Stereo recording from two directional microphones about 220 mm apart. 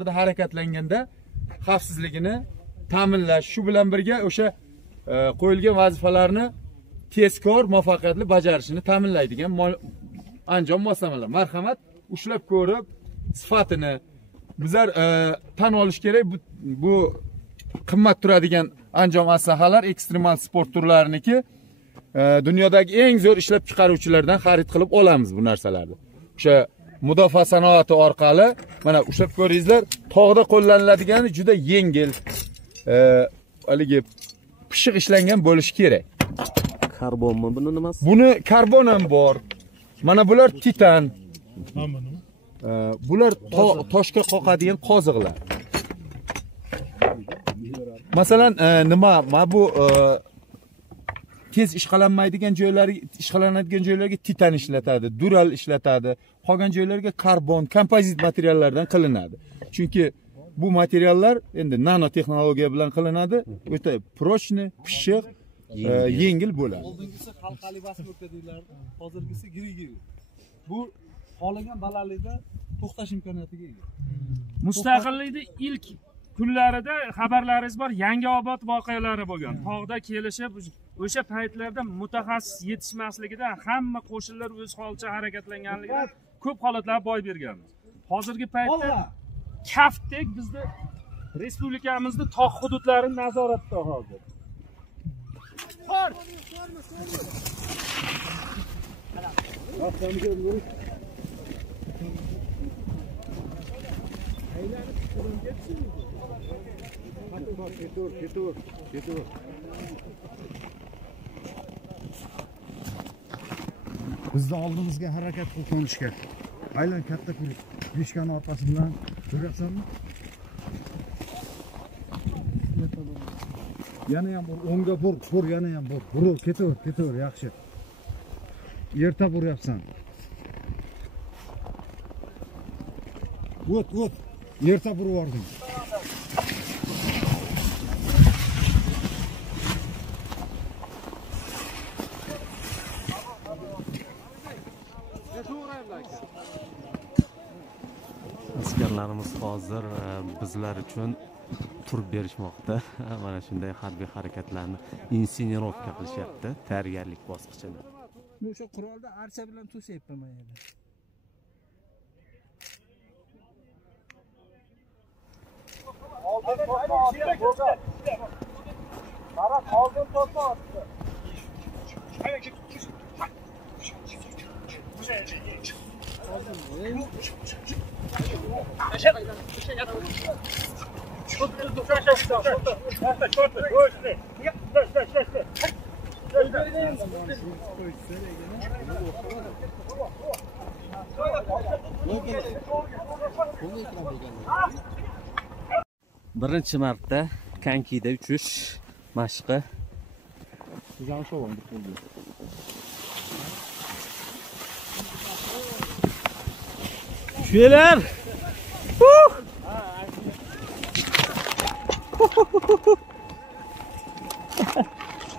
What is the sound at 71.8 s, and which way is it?
Speech, 25° left (ahead or behind).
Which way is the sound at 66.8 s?
25° left (ahead or behind).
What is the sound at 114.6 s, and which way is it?
Speech, 25° left (ahead or behind).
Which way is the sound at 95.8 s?
15° left (ahead or behind).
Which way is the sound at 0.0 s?
55° right (ahead or behind).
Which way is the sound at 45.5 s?
45° left (ahead or behind).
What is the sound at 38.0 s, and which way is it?
Speech, 45° right (ahead or behind).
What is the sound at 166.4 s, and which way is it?
Speech, centre (ahead or behind).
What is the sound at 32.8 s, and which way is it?
Speech, 50° right (ahead or behind).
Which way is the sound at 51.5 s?
45° right (ahead or behind).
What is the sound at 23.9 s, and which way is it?
Speech, 55° right (ahead or behind).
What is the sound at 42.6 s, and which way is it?
Speech, 45° right (ahead or behind).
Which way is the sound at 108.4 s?
35° right (ahead or behind).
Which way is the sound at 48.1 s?
40° right (ahead or behind).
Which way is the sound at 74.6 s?
Centre (ahead or behind).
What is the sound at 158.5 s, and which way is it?
Speech, 50° left (ahead or behind).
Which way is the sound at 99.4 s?
50° right (ahead or behind).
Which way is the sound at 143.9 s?
45° left (ahead or behind).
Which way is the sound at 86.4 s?
Centre (ahead or behind).